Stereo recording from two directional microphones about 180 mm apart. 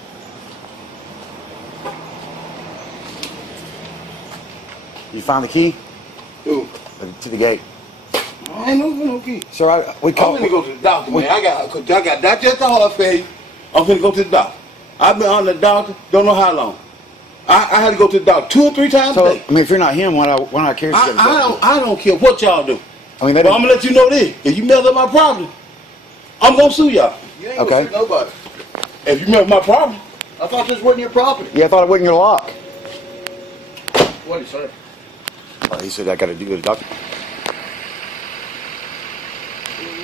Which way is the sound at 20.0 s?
40° left (ahead or behind).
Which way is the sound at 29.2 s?
10° left (ahead or behind).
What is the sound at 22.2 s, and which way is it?
A man's voice, 5° left (ahead or behind).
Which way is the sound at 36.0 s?
10° right (ahead or behind).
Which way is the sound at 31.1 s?
35° left (ahead or behind).